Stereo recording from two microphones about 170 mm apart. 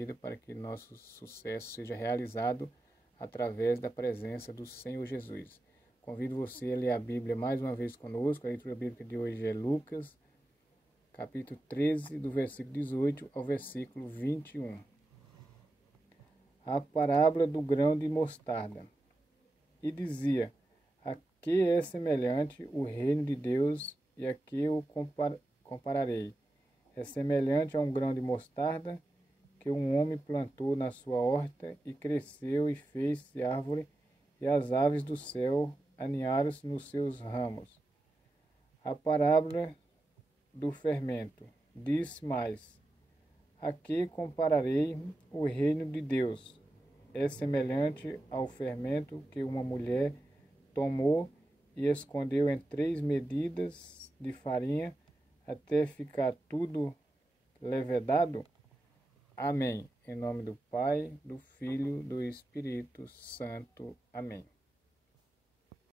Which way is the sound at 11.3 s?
10° left (ahead or behind).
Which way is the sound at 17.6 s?
15° left (ahead or behind).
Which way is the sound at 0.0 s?
15° left (ahead or behind).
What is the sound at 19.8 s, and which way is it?
Speech, 10° left (ahead or behind).